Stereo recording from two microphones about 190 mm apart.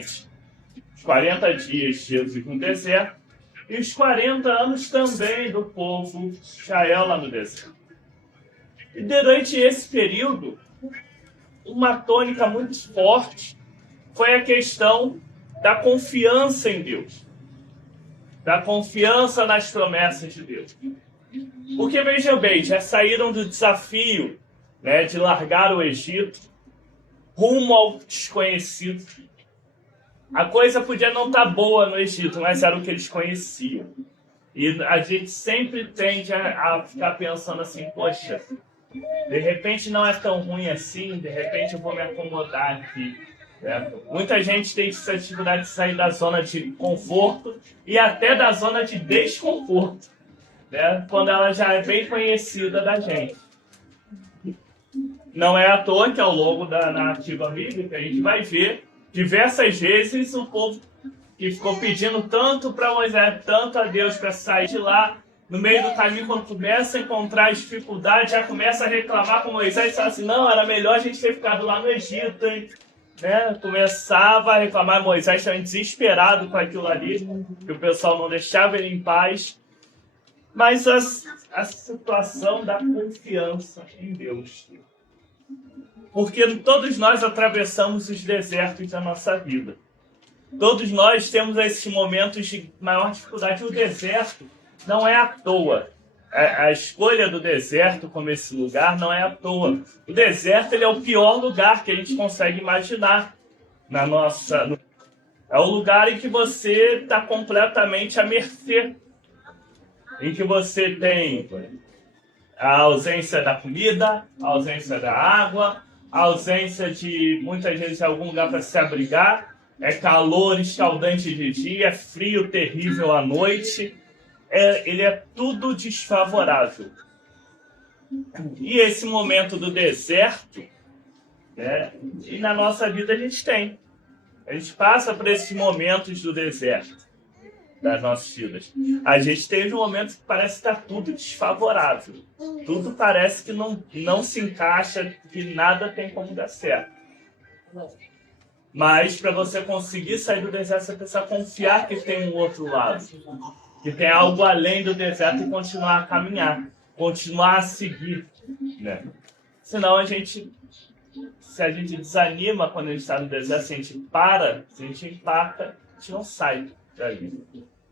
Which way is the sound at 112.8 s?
10° right (ahead or behind).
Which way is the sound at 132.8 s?
5° right (ahead or behind).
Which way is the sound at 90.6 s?
10° right (ahead or behind).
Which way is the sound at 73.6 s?
10° right (ahead or behind).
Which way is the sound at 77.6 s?
10° right (ahead or behind).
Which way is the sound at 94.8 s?
15° right (ahead or behind).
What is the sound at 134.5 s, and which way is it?
A man's voice, 15° right (ahead or behind).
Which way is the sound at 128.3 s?
10° right (ahead or behind).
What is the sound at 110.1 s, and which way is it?
A man's voice, 10° right (ahead or behind).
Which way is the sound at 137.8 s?
10° right (ahead or behind).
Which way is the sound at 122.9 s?
15° right (ahead or behind).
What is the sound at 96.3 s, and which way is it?
A man's voice, 10° right (ahead or behind).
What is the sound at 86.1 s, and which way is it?
A man's voice, 10° right (ahead or behind).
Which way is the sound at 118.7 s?
15° right (ahead or behind).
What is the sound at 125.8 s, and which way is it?
A man's voice, 10° right (ahead or behind).